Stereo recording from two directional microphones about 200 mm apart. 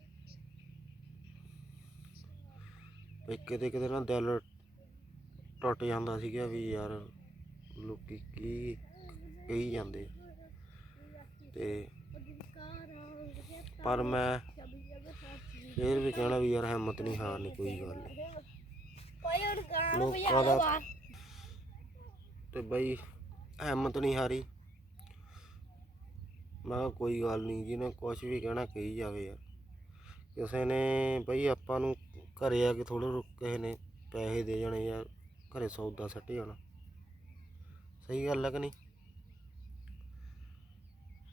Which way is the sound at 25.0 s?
5° right (ahead or behind).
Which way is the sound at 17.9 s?
35° left (ahead or behind).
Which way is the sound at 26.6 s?
Centre (ahead or behind).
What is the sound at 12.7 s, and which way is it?
Child singing, 35° left (ahead or behind).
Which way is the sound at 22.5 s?
10° right (ahead or behind).